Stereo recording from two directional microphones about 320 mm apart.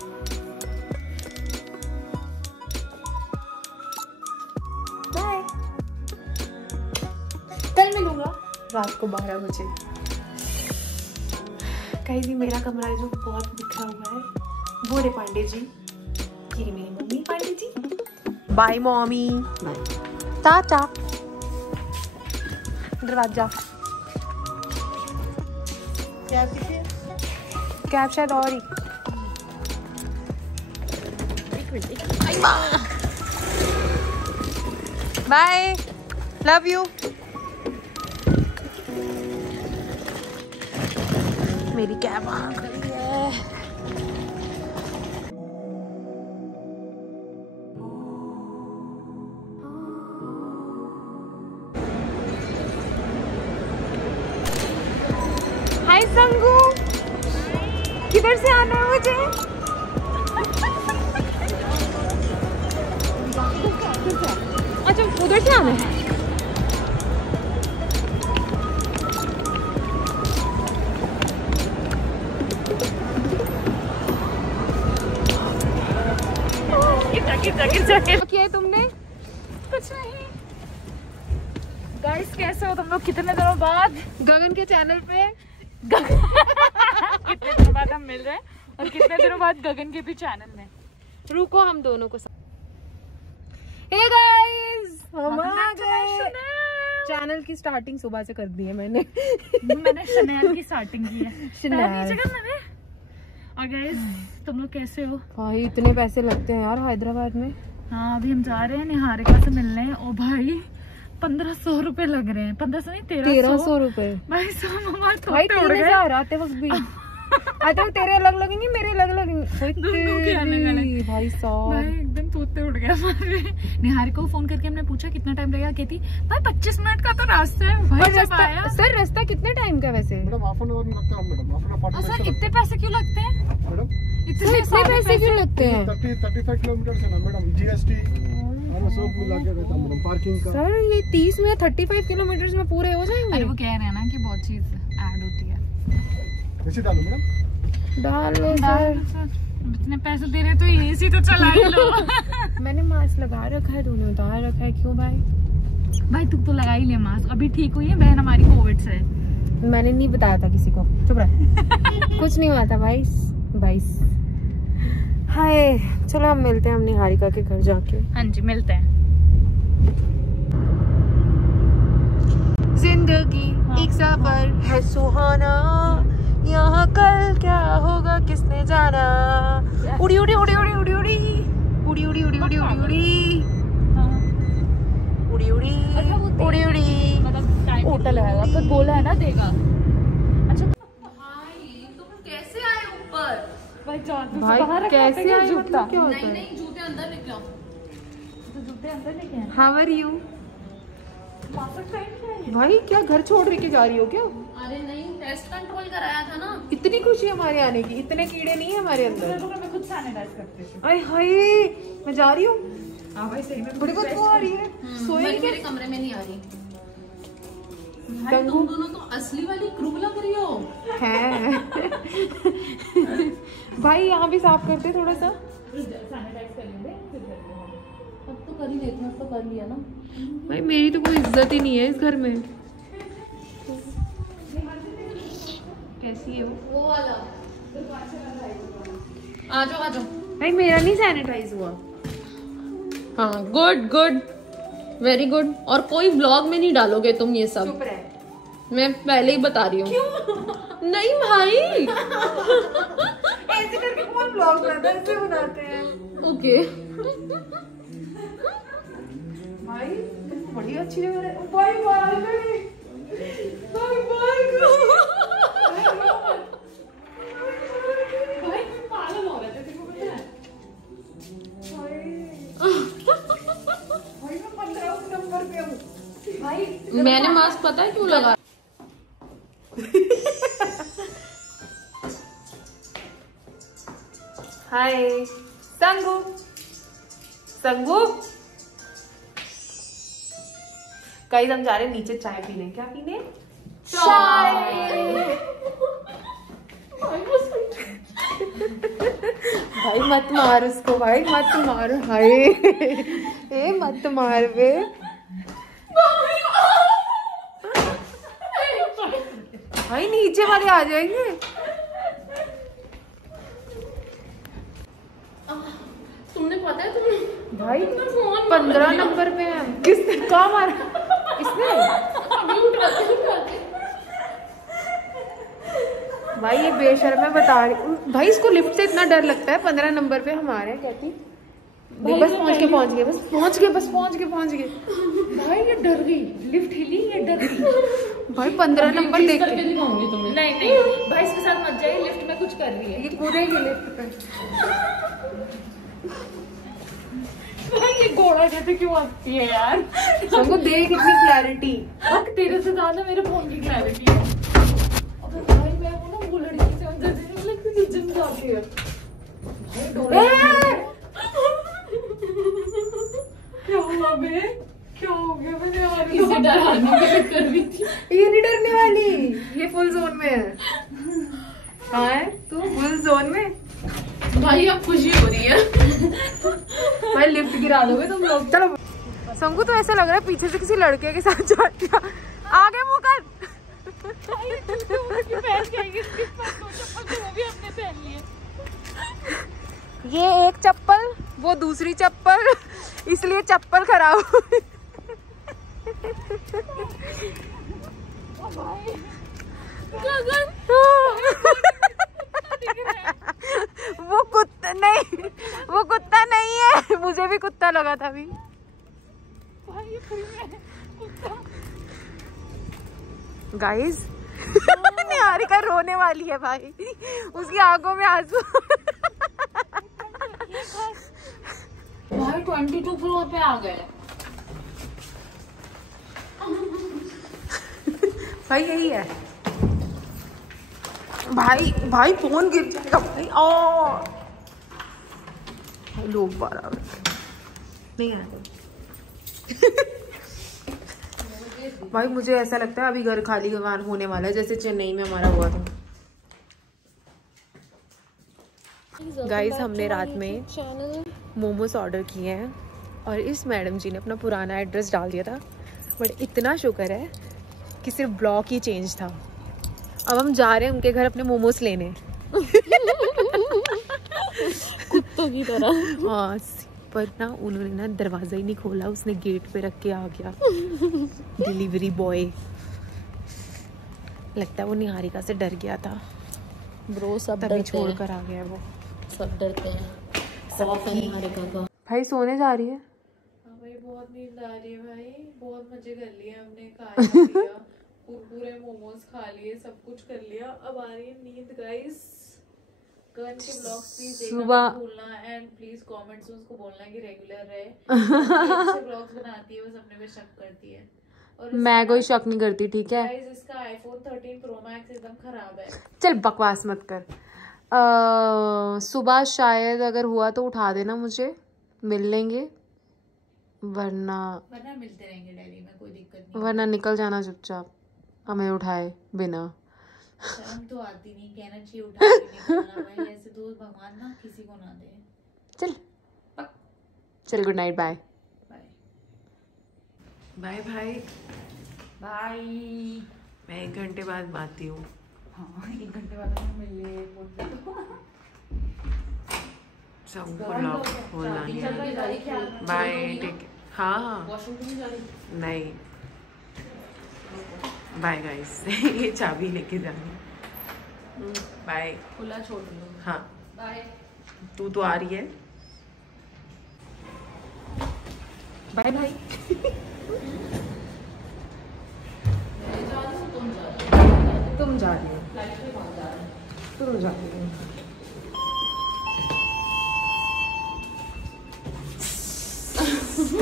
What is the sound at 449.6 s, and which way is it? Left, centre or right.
Speech, centre.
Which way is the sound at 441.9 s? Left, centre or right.
Centre.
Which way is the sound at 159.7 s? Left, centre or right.
Centre.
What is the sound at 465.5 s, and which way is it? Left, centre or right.
Speech, centre.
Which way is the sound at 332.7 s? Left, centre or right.
Centre.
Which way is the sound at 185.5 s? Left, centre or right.
Centre.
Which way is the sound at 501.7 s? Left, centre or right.
Centre.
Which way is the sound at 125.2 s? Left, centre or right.
Centre.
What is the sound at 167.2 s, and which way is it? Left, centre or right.
A woman's voice, centre.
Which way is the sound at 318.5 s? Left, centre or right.
Centre.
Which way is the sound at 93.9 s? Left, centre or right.
Centre.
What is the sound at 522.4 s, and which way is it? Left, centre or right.
A woman's voice, centre.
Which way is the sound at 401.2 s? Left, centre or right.
Centre.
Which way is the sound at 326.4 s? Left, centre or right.
Centre.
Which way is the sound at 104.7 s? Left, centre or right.
Centre.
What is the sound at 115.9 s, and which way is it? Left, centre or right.
A woman's voice, centre.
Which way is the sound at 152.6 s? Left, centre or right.
Centre.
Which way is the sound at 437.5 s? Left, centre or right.
Right.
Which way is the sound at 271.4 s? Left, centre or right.
Centre.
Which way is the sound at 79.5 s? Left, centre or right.
Centre.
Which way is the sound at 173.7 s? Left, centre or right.
Centre.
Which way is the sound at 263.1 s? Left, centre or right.
Centre.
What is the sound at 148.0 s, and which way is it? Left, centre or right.
Speech, centre.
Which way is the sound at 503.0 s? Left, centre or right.
Centre.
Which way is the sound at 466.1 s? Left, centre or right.
Centre.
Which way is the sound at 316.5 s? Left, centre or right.
Left.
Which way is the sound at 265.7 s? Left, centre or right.
Centre.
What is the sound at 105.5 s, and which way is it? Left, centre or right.
A woman's voice, centre.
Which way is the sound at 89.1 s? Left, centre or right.
Centre.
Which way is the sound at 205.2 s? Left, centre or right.
Centre.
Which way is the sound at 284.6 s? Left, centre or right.
Centre.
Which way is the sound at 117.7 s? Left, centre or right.
Centre.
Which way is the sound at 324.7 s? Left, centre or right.
Centre.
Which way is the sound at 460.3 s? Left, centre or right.
Centre.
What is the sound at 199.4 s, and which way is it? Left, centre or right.
A woman's voice, centre.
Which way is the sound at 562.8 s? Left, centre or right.
Centre.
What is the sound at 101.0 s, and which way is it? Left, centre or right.
A woman's voice, centre.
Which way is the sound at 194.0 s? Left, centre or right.
Centre.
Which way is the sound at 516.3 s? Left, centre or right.
Centre.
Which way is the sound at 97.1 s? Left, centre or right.
Centre.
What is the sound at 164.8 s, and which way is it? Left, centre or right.
A woman's voice, centre.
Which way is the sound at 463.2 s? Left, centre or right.
Centre.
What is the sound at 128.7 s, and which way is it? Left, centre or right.
Speech, centre.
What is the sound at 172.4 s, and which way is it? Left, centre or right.
Vehicle, centre.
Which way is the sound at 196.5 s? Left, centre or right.
Centre.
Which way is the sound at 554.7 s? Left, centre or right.
Centre.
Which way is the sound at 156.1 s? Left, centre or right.
Centre.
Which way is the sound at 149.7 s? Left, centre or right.
Centre.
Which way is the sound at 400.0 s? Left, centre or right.
Centre.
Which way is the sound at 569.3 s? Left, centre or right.
Centre.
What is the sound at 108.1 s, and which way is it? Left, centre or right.
A woman's voice, centre.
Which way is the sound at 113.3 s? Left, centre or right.
Centre.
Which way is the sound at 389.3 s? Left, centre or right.
Centre.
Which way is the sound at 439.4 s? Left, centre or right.
Centre.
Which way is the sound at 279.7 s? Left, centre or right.
Centre.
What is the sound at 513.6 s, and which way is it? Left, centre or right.
A woman's voice, centre.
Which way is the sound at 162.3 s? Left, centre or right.
Centre.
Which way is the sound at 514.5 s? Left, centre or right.
Centre.